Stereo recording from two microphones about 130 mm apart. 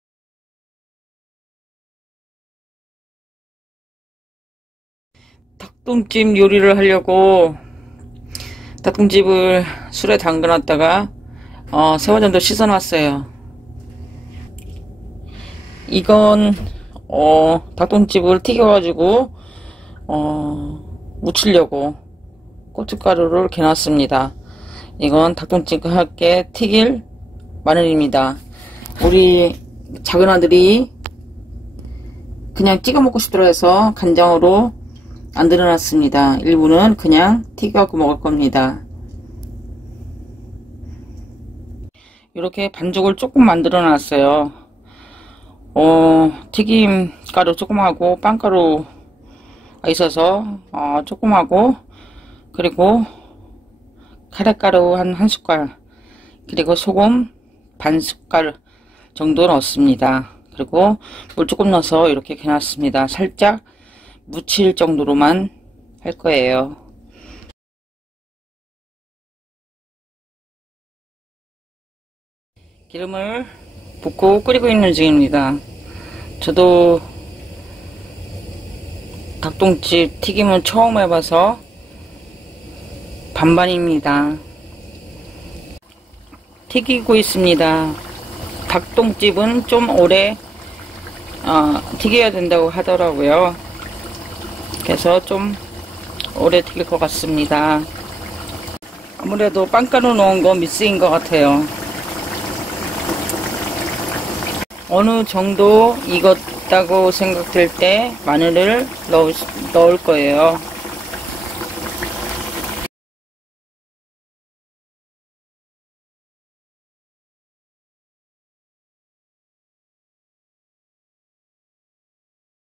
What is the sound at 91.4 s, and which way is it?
Speech, centre (ahead or behind).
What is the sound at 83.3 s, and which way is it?
Speech, 5° left (ahead or behind).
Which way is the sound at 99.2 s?
5° left (ahead or behind).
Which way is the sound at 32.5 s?
15° left (ahead or behind).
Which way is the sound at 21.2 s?
10° left (ahead or behind).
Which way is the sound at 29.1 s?
25° left (ahead or behind).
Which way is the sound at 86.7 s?
10° left (ahead or behind).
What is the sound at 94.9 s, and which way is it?
Speech, 5° left (ahead or behind).